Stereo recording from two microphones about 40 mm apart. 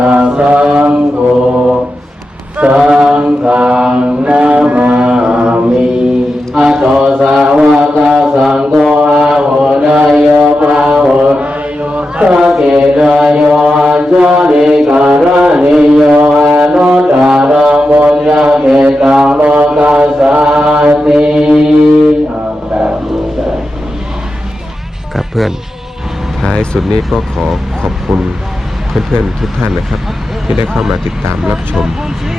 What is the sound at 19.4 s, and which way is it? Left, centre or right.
Mantra, right.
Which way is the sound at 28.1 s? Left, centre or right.
Centre.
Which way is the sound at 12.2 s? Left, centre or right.
Right.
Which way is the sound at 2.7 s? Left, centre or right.
Centre.